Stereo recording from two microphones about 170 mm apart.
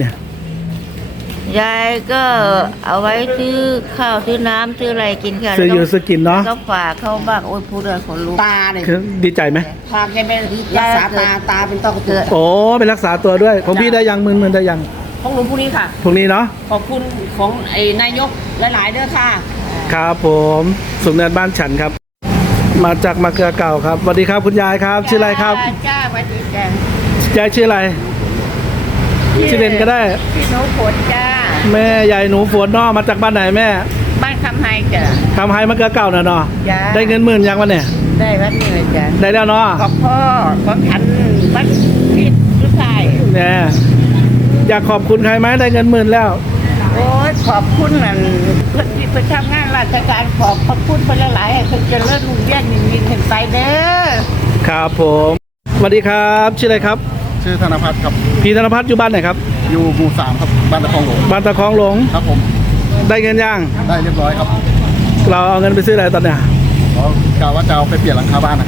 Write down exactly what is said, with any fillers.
ยายก็เอาไว้ซื้อข้าวซื้อน้ำซื้ออะไรกินค่ะซื้ออยู่ซื้อกินเนาะก็ฝากเข้าบ้างโอ้ยพูดเลยคนรู้ตาเนี่ยดีใจไหมพาแกไปรักษาตาตาเป็นต้อกระจกโอ้ไปรักษาตัวด้วยของพี่ได้ยังมือมือได้ยังของหนูพรุ่งนี้ค่ะพรุ่งนี้เนาะขอบคุณของไอ้นายกหลายๆเด้อค่ะครับผมสุขเนินบ้านฉันครับมาจากมะเขือเก่าครับสวัสดีครับคุณยายครับชื่ออะไรครับจ้าสวัสดีจ้ายายชื่ออะไรชื่อเล่นก็ได้พี่หนูฝนจ้าแม่ยายหนูฝนเนาะมาจากบ้านไหนแม่บ้านคำไฮจ้ะคำไฮมะเขือเก่าเนาะเนาะได้เงินหมื่นยังวันเนี่ยได้วันนี้เลยจ้ะได้แล้วเนาะขอบพ่อของฉันวันพิษทุกสายเนี่ยอยากขอบคุณใครไหมได้เงินหมื่นแล้วโอ้ยขอบคุณนั่นเพื่อนที่ไปทำงานราชการขอบขอบคุณคนหลายๆให้คนเจริญรุ่งเรืองยิ่งยิ่งขึ้นไปเด้อครับผมสวัสดีครับชื่ออะไรครับชื่อธนภัทรครับพี่ธนภัทรอยู่บ้านไหนครับอยู่หมู่สามครับบ้านตะคองหลงบ้านตะคองหลงครับผมได้เงินยังได้เรียบร้อยครับเราเอาเงินไปซื้ออะไรตอนเนี้ยอ๋อกะว่าจะเอาไปเปลี่ยนหลังคาบ้านนะ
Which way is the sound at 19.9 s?
10° left (ahead or behind).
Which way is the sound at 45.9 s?
5° left (ahead or behind).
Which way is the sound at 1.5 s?
Centre (ahead or behind).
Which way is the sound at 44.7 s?
10° left (ahead or behind).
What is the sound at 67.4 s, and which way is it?
Speech, 5° left (ahead or behind).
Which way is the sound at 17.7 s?
25° left (ahead or behind).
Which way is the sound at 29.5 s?
10° left (ahead or behind).